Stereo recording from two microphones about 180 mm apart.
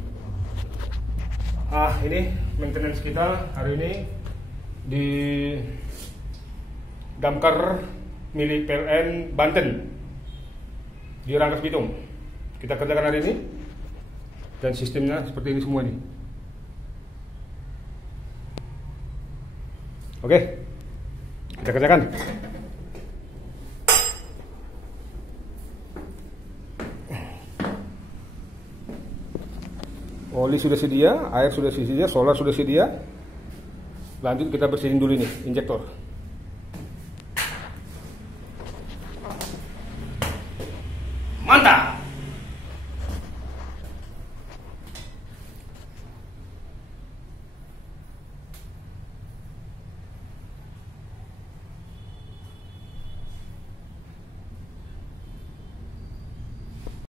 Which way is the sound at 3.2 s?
20° right (ahead or behind).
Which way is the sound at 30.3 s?
15° right (ahead or behind).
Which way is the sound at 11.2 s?
10° right (ahead or behind).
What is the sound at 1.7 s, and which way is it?
A man's voice, 15° right (ahead or behind).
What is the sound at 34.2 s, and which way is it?
Speech, 5° right (ahead or behind).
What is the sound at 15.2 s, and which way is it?
A man's voice, 10° right (ahead or behind).